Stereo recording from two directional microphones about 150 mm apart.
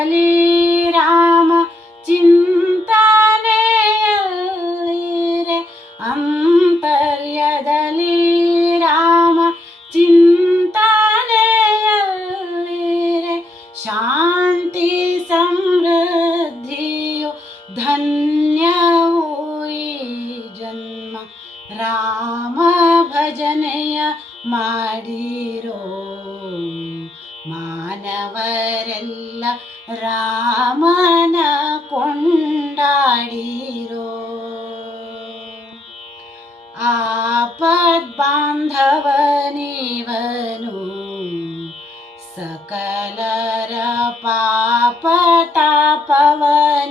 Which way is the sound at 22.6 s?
10° right (ahead or behind).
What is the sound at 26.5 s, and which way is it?
Music, 45° left (ahead or behind).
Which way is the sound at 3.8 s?
10° right (ahead or behind).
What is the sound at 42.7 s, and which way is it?
Music, 10° right (ahead or behind).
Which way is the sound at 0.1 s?
15° right (ahead or behind).